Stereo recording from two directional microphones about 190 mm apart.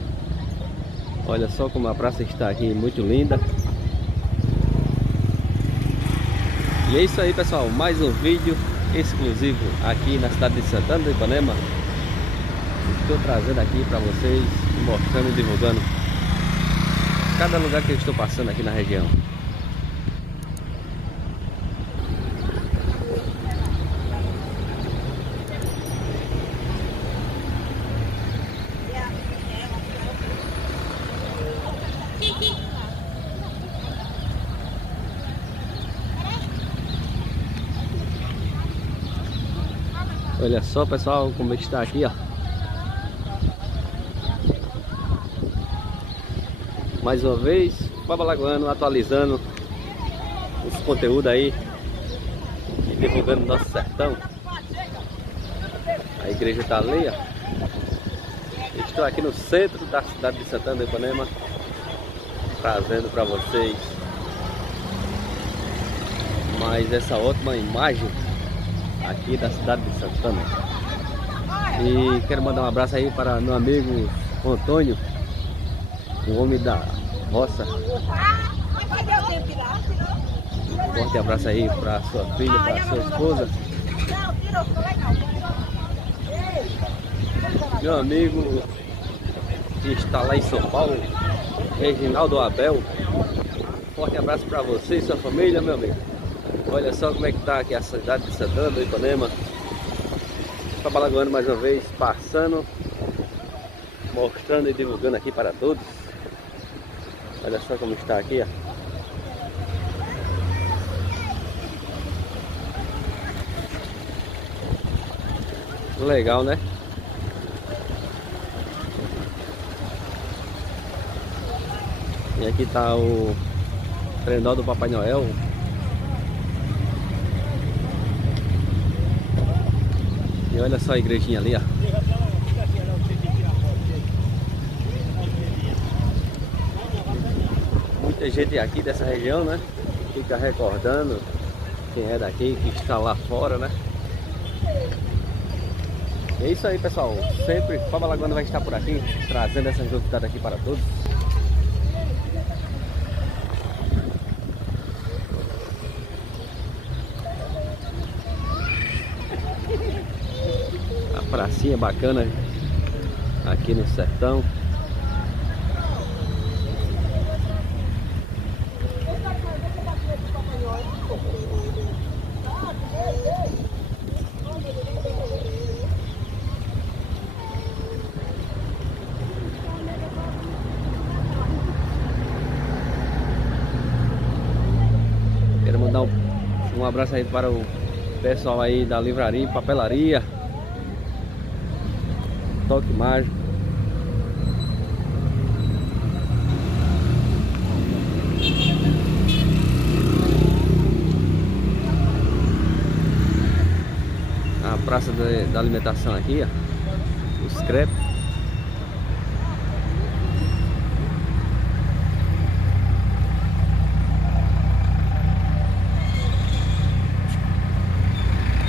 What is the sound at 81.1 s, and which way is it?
Speech, 5° left (ahead or behind).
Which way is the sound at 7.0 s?
Centre (ahead or behind).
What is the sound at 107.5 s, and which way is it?
Speech, 20° left (ahead or behind).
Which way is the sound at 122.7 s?
10° left (ahead or behind).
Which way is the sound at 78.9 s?
30° right (ahead or behind).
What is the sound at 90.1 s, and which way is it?
Speech, centre (ahead or behind).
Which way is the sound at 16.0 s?
35° right (ahead or behind).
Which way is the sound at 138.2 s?
5° left (ahead or behind).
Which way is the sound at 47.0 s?
5° right (ahead or behind).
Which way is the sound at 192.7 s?
25° left (ahead or behind).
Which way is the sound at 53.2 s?
5° right (ahead or behind).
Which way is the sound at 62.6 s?
5° right (ahead or behind).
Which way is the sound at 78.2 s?
15° right (ahead or behind).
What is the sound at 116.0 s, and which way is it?
Speech, centre (ahead or behind).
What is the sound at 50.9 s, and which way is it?
Speech, 5° right (ahead or behind).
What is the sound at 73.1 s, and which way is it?
Speech, 10° left (ahead or behind).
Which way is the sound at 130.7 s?
Centre (ahead or behind).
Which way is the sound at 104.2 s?
30° left (ahead or behind).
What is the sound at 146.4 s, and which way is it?
Speech, 5° left (ahead or behind).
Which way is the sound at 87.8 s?
Centre (ahead or behind).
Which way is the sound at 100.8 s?
5° left (ahead or behind).